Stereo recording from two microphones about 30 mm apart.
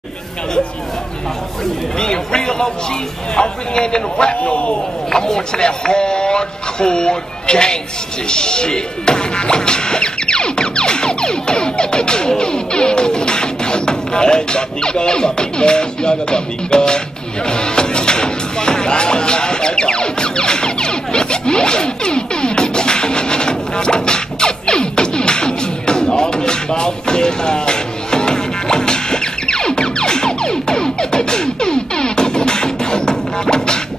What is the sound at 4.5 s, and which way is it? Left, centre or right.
Speech, left.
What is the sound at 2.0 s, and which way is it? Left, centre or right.
Speech, left.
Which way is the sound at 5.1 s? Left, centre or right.
Left.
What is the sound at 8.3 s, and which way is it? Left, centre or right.
Music, left.